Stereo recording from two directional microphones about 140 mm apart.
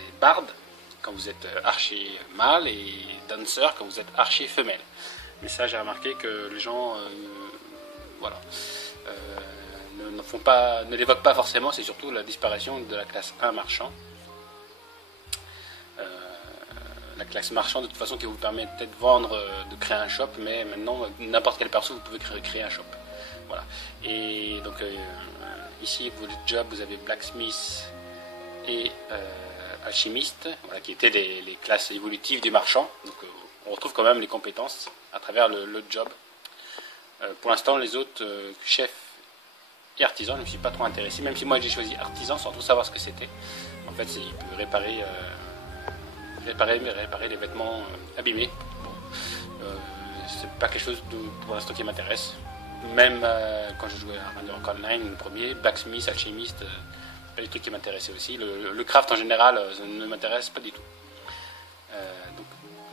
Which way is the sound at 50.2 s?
35° right (ahead or behind).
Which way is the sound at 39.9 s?
35° right (ahead or behind).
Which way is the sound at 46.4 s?
35° right (ahead or behind).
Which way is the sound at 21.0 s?
40° right (ahead or behind).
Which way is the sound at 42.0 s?
35° right (ahead or behind).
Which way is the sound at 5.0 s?
15° right (ahead or behind).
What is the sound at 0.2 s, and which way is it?
Speech, 35° right (ahead or behind).